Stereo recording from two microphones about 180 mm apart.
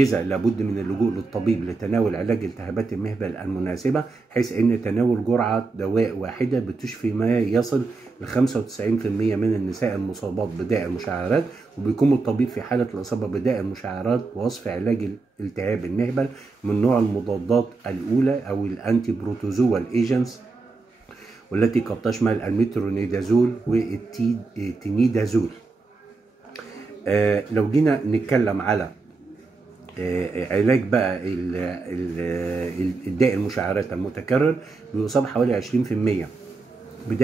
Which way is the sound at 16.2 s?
5° left (ahead or behind).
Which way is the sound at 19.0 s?
Centre (ahead or behind).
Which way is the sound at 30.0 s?
15° left (ahead or behind).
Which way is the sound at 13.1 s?
5° left (ahead or behind).